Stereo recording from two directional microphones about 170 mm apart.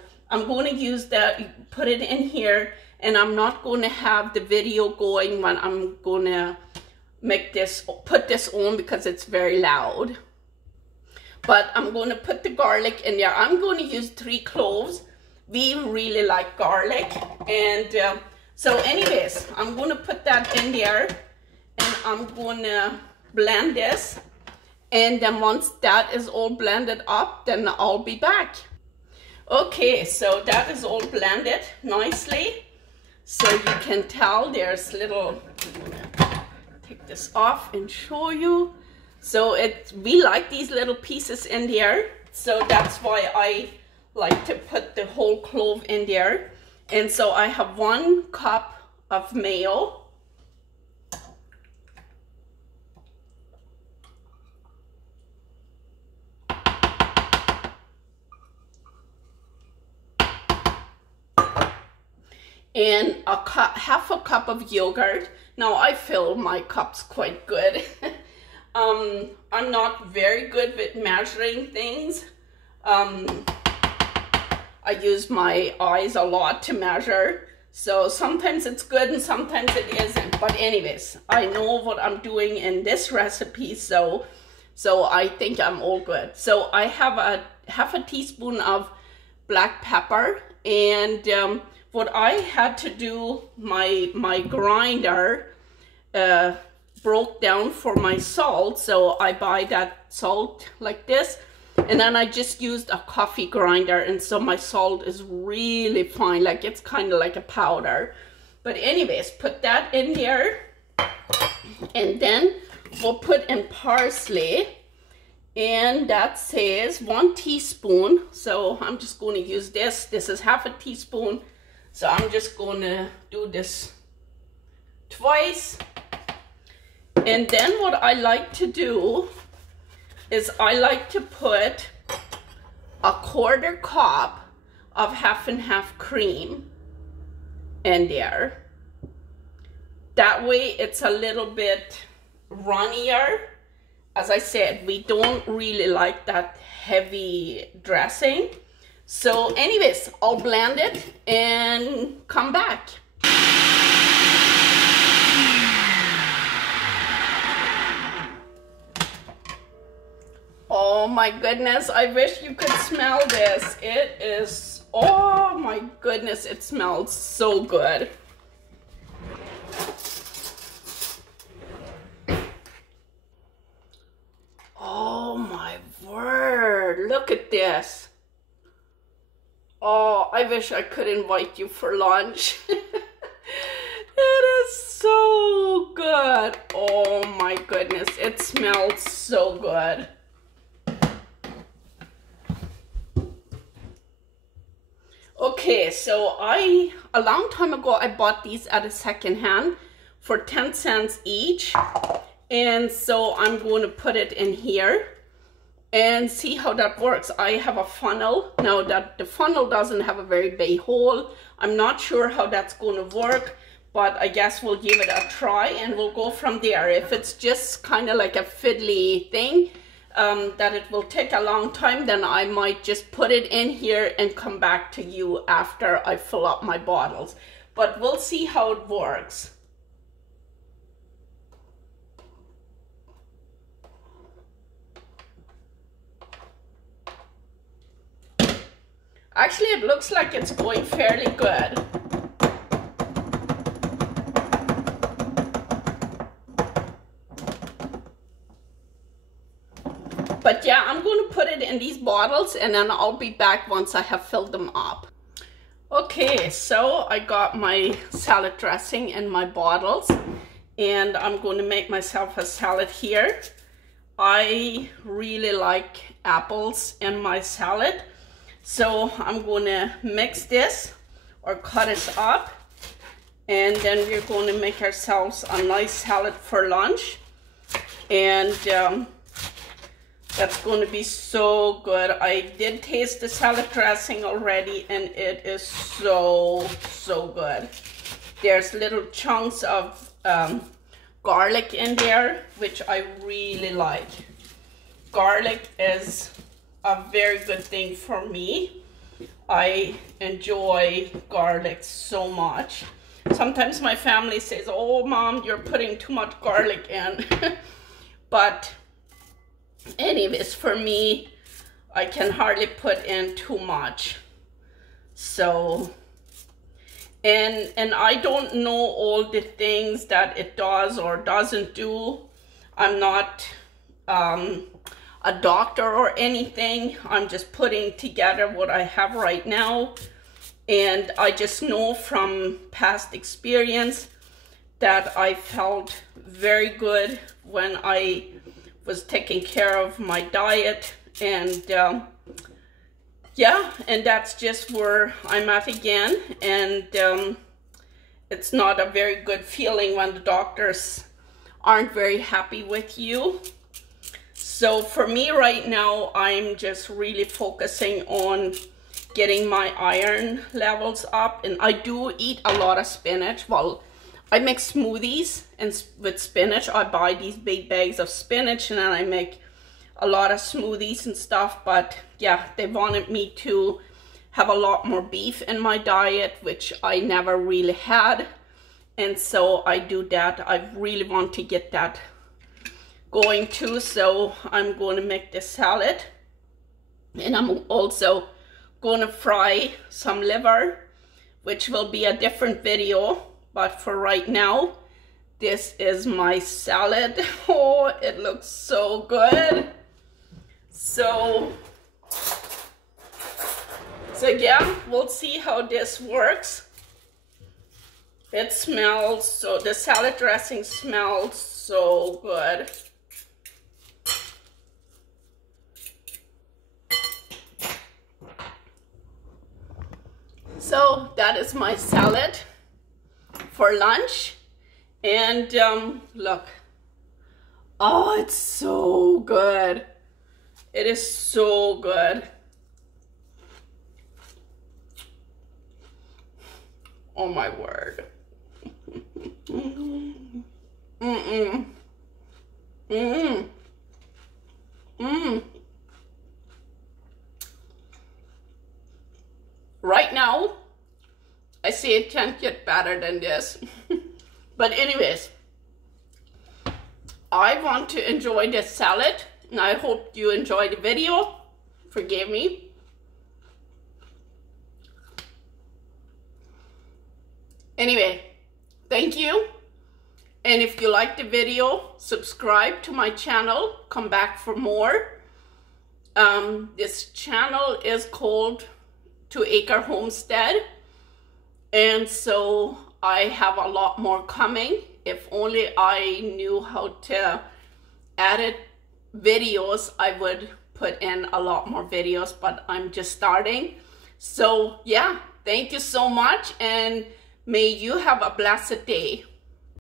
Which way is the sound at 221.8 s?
25° left (ahead or behind).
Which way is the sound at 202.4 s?
20° left (ahead or behind).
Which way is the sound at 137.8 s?
20° left (ahead or behind).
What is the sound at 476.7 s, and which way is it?
Speech, centre (ahead or behind).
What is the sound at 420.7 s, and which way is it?
Speech, 10° left (ahead or behind).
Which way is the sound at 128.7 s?
25° left (ahead or behind).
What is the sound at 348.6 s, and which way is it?
Speech, 10° left (ahead or behind).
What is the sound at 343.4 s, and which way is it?
Speech, 10° left (ahead or behind).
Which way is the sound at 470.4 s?
5° left (ahead or behind).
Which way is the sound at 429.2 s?
10° left (ahead or behind).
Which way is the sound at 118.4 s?
25° left (ahead or behind).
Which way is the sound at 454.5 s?
Centre (ahead or behind).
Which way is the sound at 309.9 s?
15° left (ahead or behind).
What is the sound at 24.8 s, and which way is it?
Speech, 20° left (ahead or behind).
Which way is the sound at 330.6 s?
10° left (ahead or behind).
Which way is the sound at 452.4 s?
Centre (ahead or behind).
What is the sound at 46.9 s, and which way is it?
Speech, 25° left (ahead or behind).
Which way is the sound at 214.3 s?
5° left (ahead or behind).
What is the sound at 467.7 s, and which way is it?
A woman's voice, centre (ahead or behind).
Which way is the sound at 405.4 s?
15° left (ahead or behind).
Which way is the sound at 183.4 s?
20° left (ahead or behind).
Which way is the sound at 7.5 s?
20° left (ahead or behind).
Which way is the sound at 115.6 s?
45° left (ahead or behind).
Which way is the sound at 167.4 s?
25° left (ahead or behind).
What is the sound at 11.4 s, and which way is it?
Speech, 25° left (ahead or behind).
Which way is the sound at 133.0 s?
25° left (ahead or behind).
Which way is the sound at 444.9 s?
5° left (ahead or behind).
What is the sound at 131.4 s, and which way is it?
Speech, 20° left (ahead or behind).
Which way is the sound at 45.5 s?
10° left (ahead or behind).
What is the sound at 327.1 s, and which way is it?
A man's voice, 10° left (ahead or behind).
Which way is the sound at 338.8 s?
5° left (ahead or behind).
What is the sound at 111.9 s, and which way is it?
A woman's voice, 20° left (ahead or behind).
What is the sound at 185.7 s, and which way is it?
Speech, 15° left (ahead or behind).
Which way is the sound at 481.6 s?
Centre (ahead or behind).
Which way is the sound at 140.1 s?
20° left (ahead or behind).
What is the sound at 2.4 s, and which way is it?
Speech, 15° left (ahead or behind).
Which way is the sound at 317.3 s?
15° left (ahead or behind).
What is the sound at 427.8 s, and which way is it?
Speech, 15° left (ahead or behind).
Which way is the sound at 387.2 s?
20° left (ahead or behind).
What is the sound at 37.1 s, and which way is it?
Speech, 20° left (ahead or behind).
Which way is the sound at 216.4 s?
20° left (ahead or behind).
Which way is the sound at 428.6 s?
10° left (ahead or behind).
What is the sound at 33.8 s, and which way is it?
Speech, 30° left (ahead or behind).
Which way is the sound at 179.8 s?
15° left (ahead or behind).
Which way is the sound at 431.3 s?
5° right (ahead or behind).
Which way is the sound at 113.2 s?
40° left (ahead or behind).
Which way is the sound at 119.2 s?
20° left (ahead or behind).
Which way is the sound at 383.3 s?
20° left (ahead or behind).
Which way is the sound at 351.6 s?
20° left (ahead or behind).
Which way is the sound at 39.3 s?
25° left (ahead or behind).